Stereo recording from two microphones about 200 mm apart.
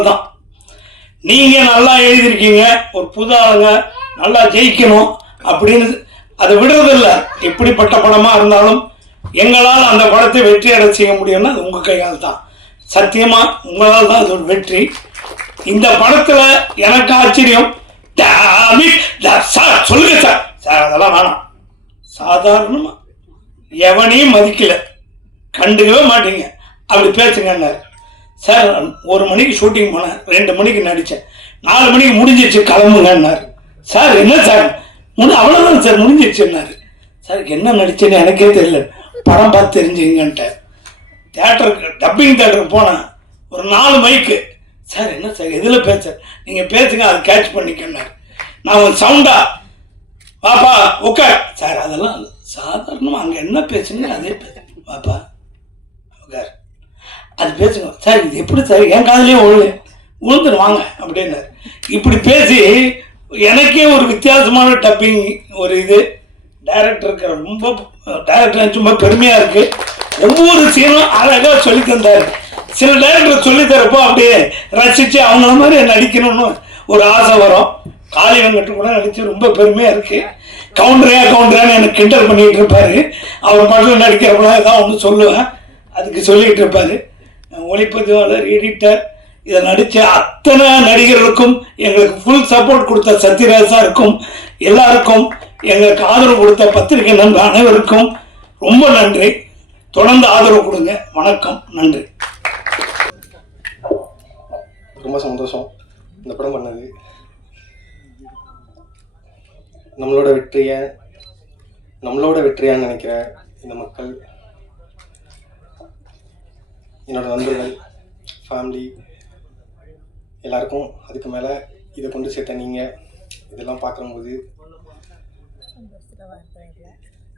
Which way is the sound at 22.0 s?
30° left (ahead or behind).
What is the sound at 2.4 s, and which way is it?
Speech, 30° left (ahead or behind).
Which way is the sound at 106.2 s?
30° left (ahead or behind).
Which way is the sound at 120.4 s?
30° left (ahead or behind).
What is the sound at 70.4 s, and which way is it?
A man's voice, 30° left (ahead or behind).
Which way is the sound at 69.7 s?
5° left (ahead or behind).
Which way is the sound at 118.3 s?
30° left (ahead or behind).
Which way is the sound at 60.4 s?
30° left (ahead or behind).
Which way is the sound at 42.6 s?
30° left (ahead or behind).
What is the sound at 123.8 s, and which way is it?
Speech, 30° left (ahead or behind).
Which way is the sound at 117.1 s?
25° left (ahead or behind).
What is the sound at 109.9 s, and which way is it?
Speech, 30° left (ahead or behind).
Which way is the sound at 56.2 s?
25° left (ahead or behind).